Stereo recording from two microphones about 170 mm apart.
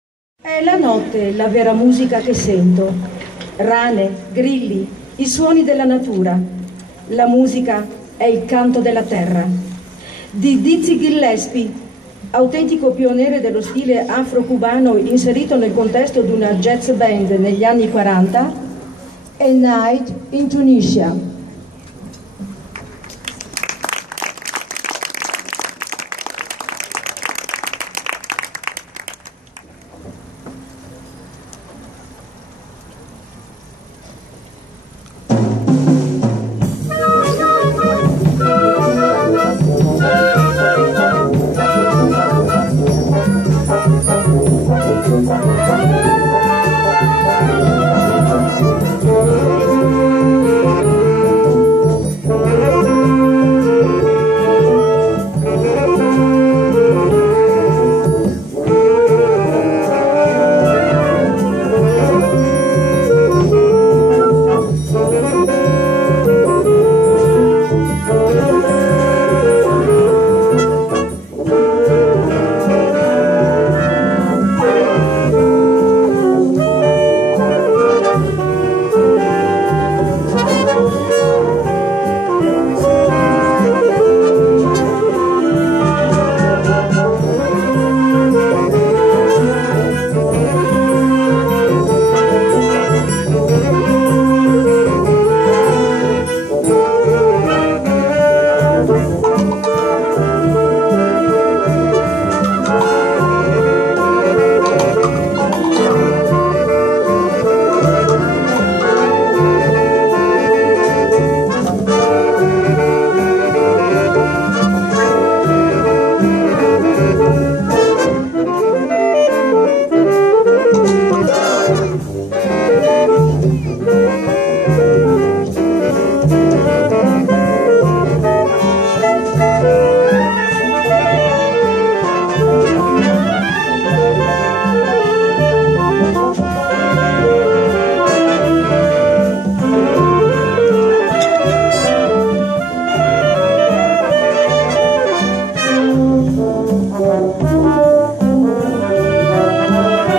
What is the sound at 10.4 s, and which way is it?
A woman's voice, 55° left (ahead or behind).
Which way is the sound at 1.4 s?
55° left (ahead or behind).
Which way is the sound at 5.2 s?
55° left (ahead or behind).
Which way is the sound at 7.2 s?
55° left (ahead or behind).